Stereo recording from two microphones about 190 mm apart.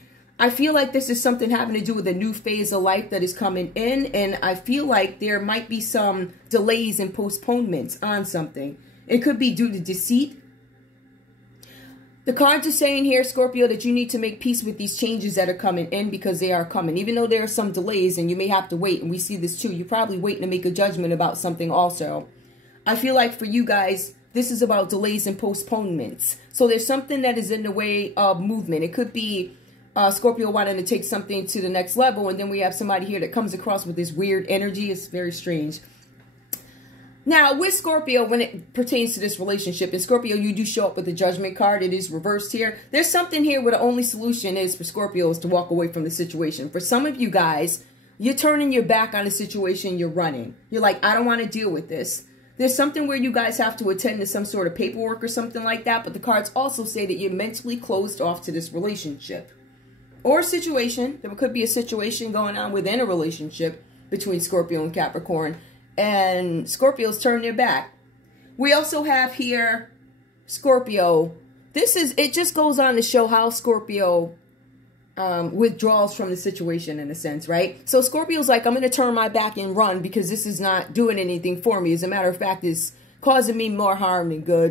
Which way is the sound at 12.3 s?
40° left (ahead or behind).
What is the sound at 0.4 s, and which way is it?
A woman's voice, 50° left (ahead or behind).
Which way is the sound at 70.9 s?
40° left (ahead or behind).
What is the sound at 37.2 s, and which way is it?
A woman's voice, 40° left (ahead or behind).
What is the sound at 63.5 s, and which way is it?
Speech, 40° left (ahead or behind).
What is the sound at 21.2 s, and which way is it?
A woman's voice, 35° left (ahead or behind).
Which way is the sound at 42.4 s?
40° left (ahead or behind).